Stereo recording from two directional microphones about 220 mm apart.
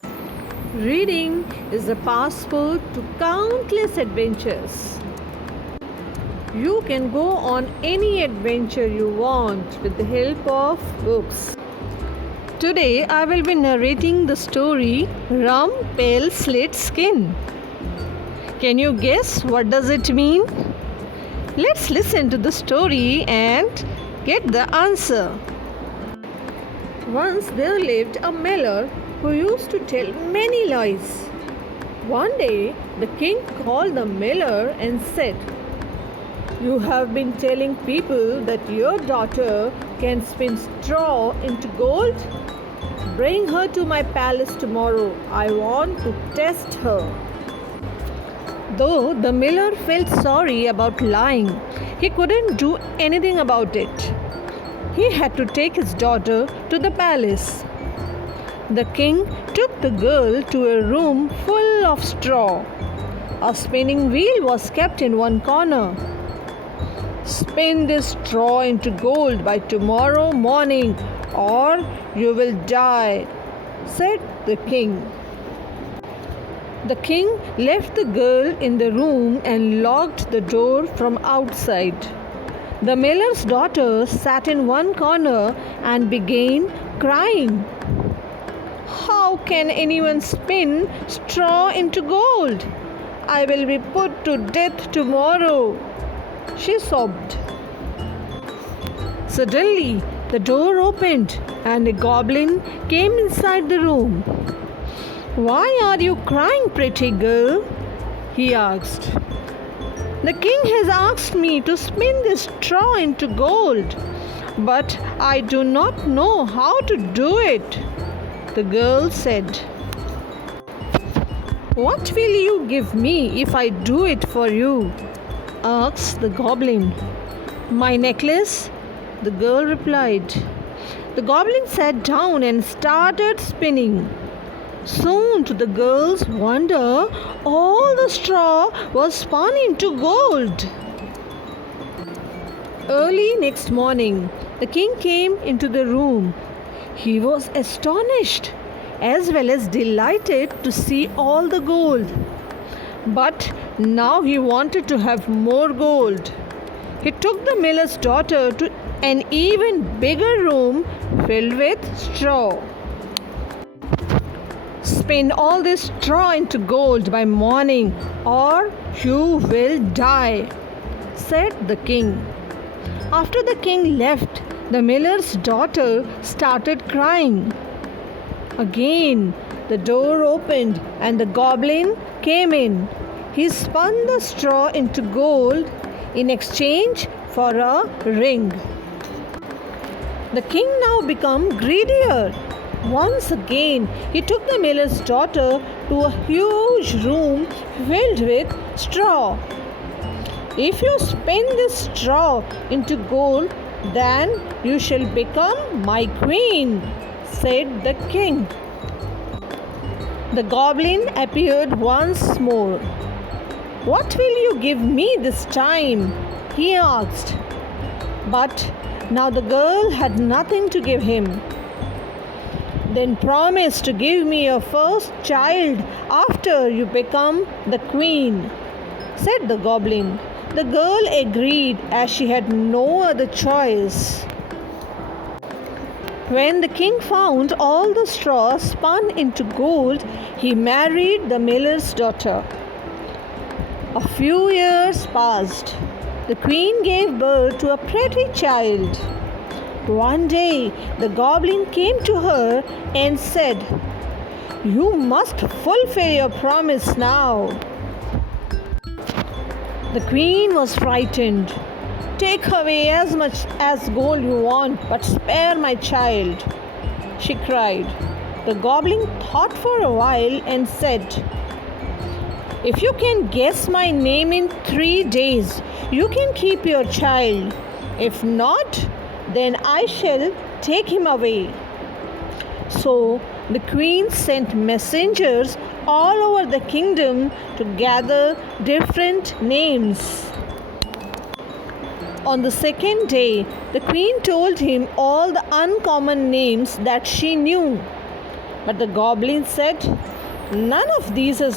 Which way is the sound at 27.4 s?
5° right (ahead or behind).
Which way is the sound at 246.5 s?
35° left (ahead or behind).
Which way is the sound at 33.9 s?
5° right (ahead or behind).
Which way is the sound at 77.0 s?
35° left (ahead or behind).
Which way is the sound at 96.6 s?
40° left (ahead or behind).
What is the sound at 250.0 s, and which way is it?
Speech, 30° left (ahead or behind).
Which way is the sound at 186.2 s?
40° left (ahead or behind).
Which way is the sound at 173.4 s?
60° left (ahead or behind).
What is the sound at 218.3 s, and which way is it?
Speech, 25° left (ahead or behind).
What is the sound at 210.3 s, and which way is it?
Speech, 30° left (ahead or behind).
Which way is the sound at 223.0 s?
30° left (ahead or behind).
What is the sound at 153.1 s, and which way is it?
A woman's voice, 50° left (ahead or behind).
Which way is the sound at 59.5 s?
45° left (ahead or behind).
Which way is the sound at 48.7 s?
35° left (ahead or behind).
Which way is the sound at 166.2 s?
50° left (ahead or behind).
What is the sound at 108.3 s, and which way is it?
Speech, 60° left (ahead or behind).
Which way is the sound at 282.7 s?
30° left (ahead or behind).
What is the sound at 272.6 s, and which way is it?
A woman's voice, 30° left (ahead or behind).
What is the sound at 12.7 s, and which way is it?
Speech, 25° left (ahead or behind).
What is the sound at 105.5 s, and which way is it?
Speech, 25° left (ahead or behind).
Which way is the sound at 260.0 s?
30° left (ahead or behind).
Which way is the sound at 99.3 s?
50° left (ahead or behind).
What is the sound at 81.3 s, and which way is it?
Speech, 40° left (ahead or behind).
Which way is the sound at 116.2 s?
50° left (ahead or behind).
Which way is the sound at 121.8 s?
45° left (ahead or behind).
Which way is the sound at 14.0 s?
90° left.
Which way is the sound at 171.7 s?
60° left (ahead or behind).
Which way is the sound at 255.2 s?
30° left (ahead or behind).